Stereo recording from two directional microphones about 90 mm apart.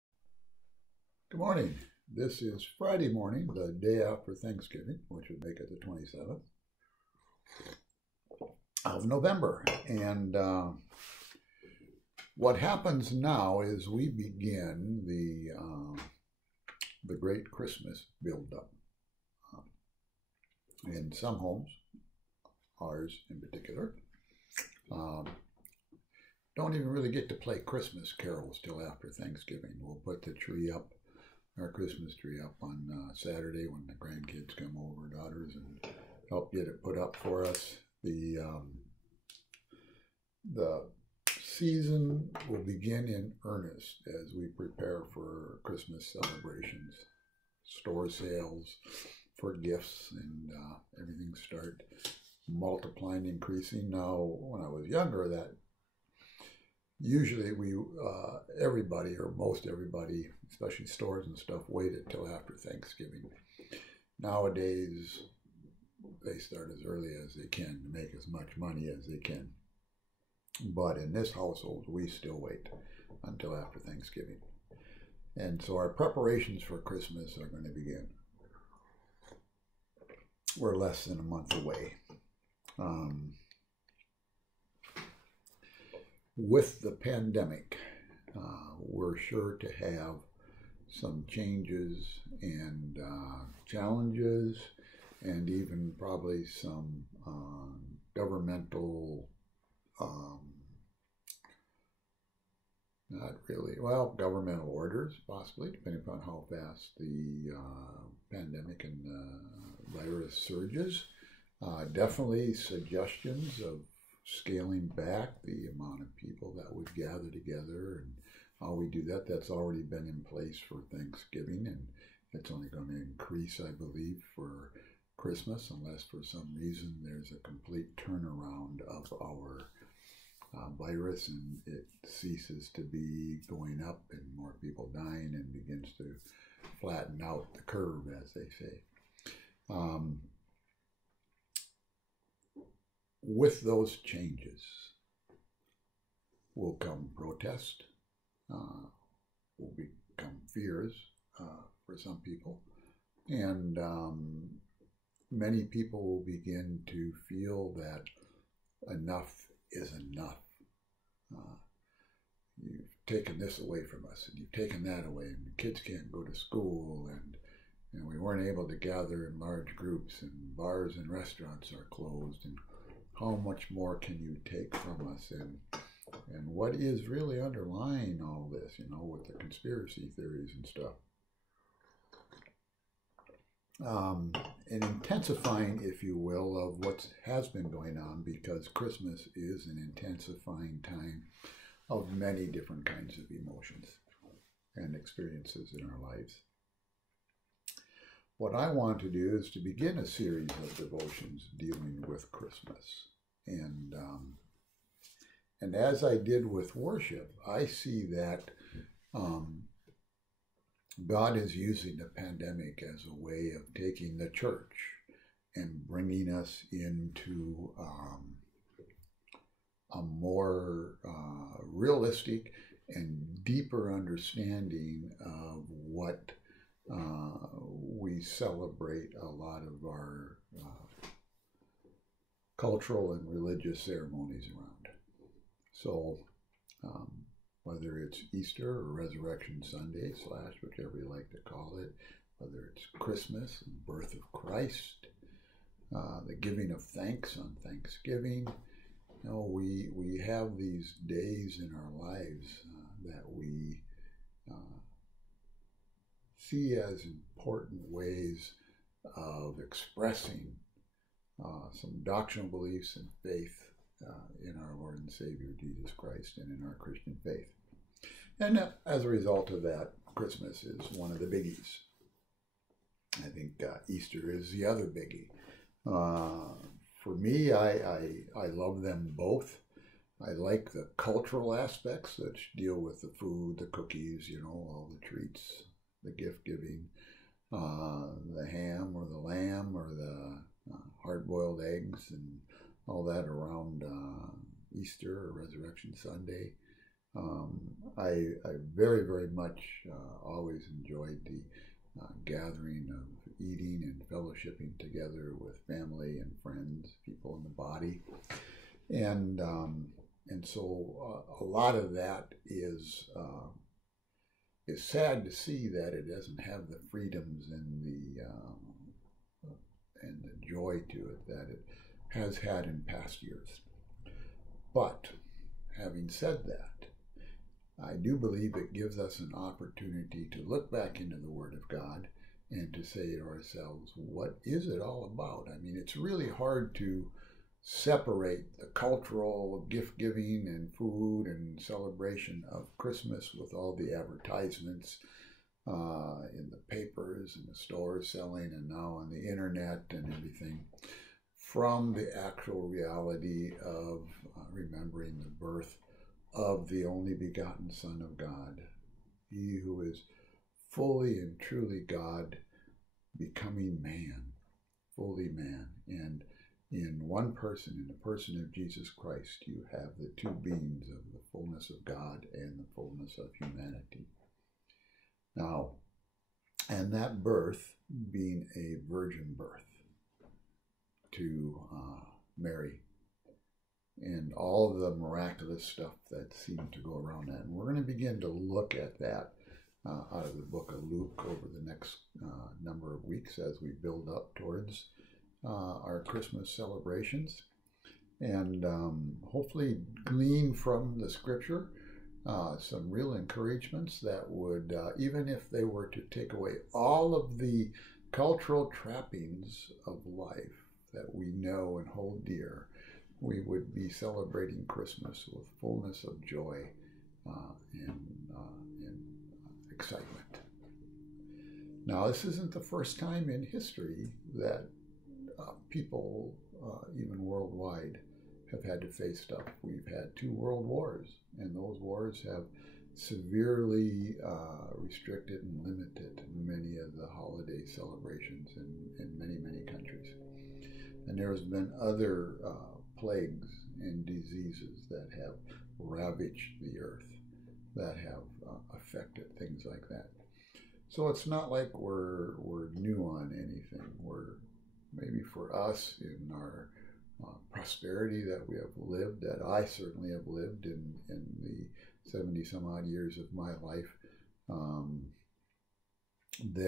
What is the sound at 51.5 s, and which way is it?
Speech, 15° right (ahead or behind).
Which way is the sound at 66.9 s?
20° right (ahead or behind).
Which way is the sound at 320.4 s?
20° right (ahead or behind).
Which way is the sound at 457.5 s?
15° right (ahead or behind).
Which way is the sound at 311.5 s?
20° right (ahead or behind).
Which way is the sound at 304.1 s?
20° right (ahead or behind).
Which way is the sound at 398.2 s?
20° right (ahead or behind).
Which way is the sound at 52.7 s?
15° right (ahead or behind).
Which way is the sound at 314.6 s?
20° right (ahead or behind).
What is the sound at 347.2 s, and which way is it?
Speech, 15° right (ahead or behind).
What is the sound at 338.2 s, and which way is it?
Speech, 20° right (ahead or behind).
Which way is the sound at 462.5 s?
20° right (ahead or behind).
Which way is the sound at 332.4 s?
20° right (ahead or behind).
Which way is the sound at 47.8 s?
15° right (ahead or behind).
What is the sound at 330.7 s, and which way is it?
Speech, 15° right (ahead or behind).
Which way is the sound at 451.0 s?
20° right (ahead or behind).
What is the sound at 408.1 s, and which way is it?
Speech, 20° right (ahead or behind).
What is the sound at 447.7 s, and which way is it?
Speech, 15° right (ahead or behind).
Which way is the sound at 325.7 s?
20° right (ahead or behind).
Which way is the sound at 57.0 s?
15° right (ahead or behind).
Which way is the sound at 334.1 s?
20° right (ahead or behind).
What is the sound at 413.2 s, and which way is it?
Speech, 20° right (ahead or behind).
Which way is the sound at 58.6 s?
20° right (ahead or behind).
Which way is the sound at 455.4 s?
25° right (ahead or behind).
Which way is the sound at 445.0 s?
20° right (ahead or behind).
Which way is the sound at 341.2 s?
20° right (ahead or behind).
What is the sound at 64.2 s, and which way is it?
Speech, 20° right (ahead or behind).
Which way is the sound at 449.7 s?
25° right (ahead or behind).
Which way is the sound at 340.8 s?
Centre (ahead or behind).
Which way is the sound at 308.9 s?
20° right (ahead or behind).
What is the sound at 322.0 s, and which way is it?
Speech, 20° right (ahead or behind).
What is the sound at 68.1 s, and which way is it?
Speech, 20° right (ahead or behind).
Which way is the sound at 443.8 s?
20° right (ahead or behind).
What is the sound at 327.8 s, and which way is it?
Speech, 20° right (ahead or behind).